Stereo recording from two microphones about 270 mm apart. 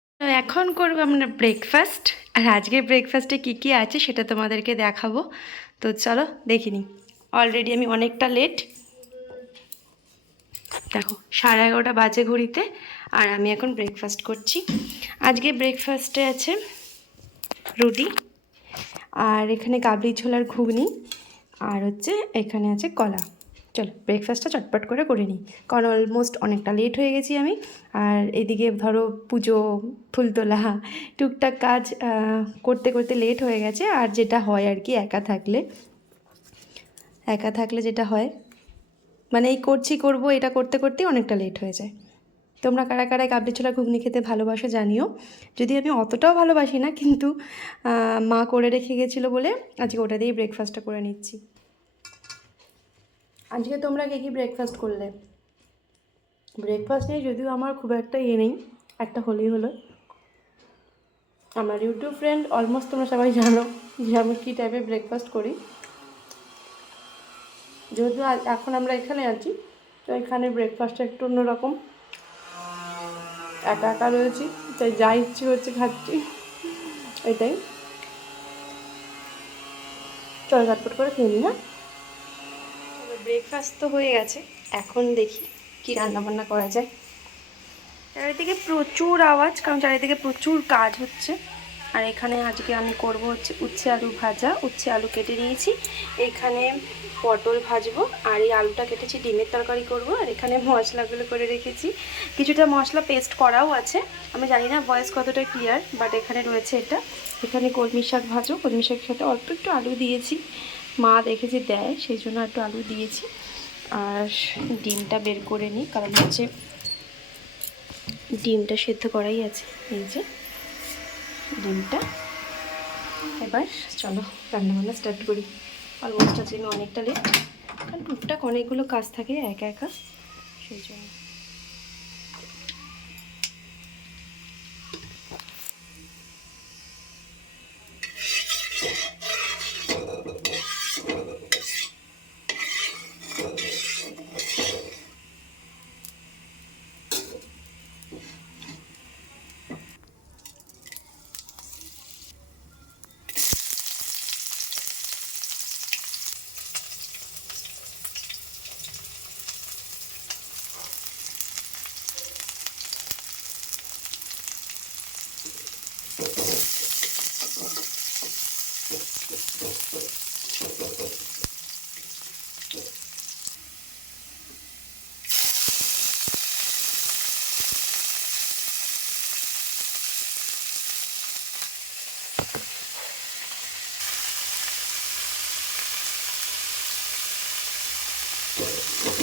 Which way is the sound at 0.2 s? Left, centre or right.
Centre.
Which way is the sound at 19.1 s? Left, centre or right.
Centre.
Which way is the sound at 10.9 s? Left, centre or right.
Centre.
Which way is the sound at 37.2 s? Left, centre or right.
Centre.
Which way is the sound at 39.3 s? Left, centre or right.
Centre.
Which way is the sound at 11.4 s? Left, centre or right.
Centre.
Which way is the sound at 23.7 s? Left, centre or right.
Centre.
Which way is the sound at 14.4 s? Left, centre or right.
Centre.